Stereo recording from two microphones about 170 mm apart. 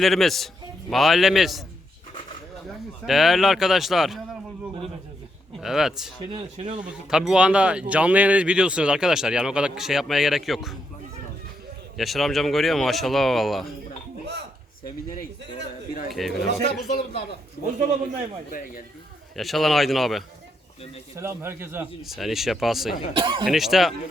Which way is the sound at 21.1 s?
15° right (ahead or behind).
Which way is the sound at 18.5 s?
55° left (ahead or behind).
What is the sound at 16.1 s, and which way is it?
Speech, centre (ahead or behind).